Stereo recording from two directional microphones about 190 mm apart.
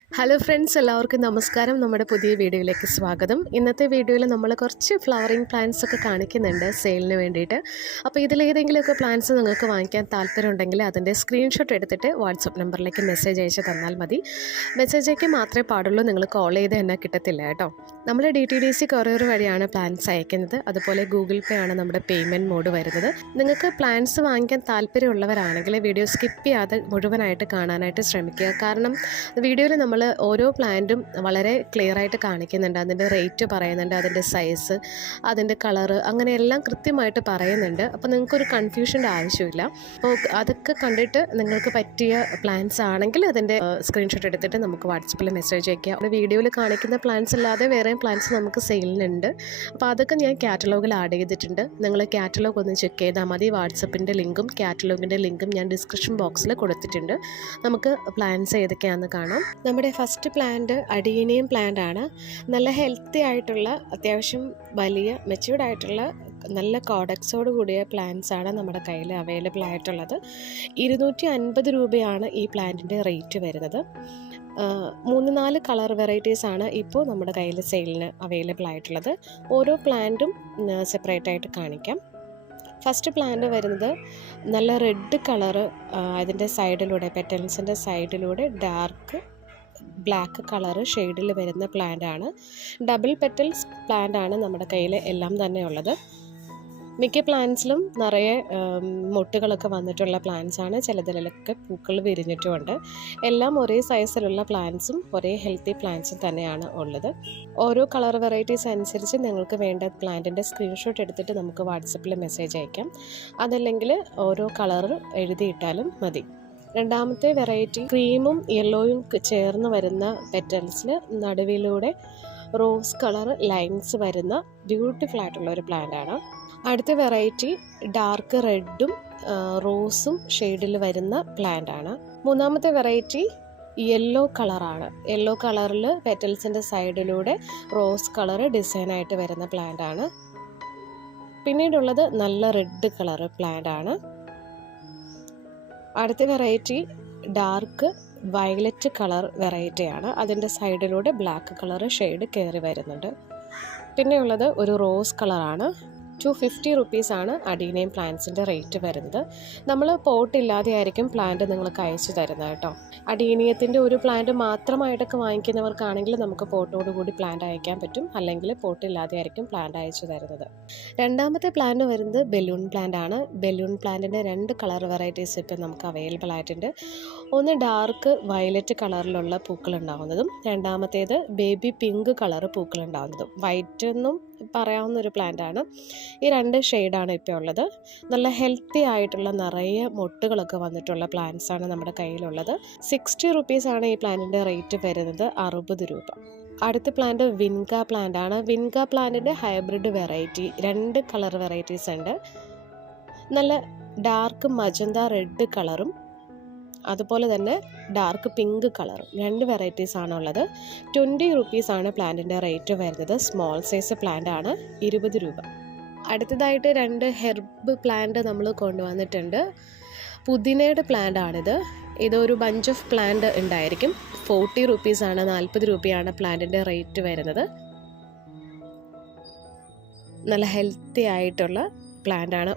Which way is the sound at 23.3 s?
45° right (ahead or behind).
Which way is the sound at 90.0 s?
40° right (ahead or behind).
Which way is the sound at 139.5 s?
30° right (ahead or behind).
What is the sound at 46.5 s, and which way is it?
A woman's voice, 45° right (ahead or behind).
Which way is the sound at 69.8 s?
40° right (ahead or behind).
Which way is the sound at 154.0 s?
30° right (ahead or behind).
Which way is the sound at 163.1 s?
30° right (ahead or behind).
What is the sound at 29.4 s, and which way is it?
A woman's voice, 45° right (ahead or behind).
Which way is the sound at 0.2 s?
50° right (ahead or behind).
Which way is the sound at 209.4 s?
30° right (ahead or behind).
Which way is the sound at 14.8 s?
45° right (ahead or behind).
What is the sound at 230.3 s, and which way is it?
Speech, 35° right (ahead or behind).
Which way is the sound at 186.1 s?
30° right (ahead or behind).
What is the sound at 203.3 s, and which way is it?
A woman's voice, 30° right (ahead or behind).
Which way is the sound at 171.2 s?
35° right (ahead or behind).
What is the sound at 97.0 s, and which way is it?
Speech, 35° right (ahead or behind).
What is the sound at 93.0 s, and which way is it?
Speech, 35° right (ahead or behind).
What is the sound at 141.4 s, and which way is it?
A woman's voice, 30° right (ahead or behind).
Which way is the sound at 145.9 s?
30° right (ahead or behind).